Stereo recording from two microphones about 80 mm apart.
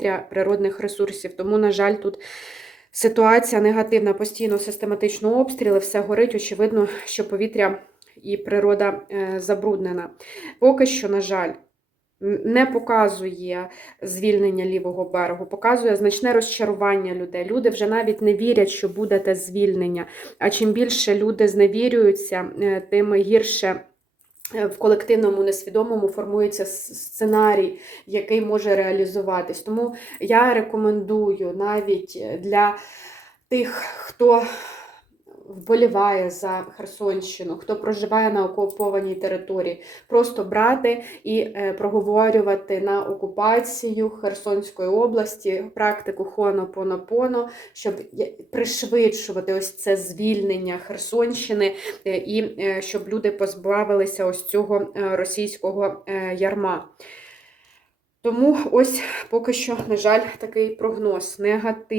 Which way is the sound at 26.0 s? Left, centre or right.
Left.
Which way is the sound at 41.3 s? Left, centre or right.
Left.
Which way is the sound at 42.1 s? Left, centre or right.
Left.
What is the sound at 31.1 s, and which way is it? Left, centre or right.
Speech, left.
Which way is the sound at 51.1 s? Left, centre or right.
Left.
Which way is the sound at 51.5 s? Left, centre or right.
Centre.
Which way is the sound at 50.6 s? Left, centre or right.
Left.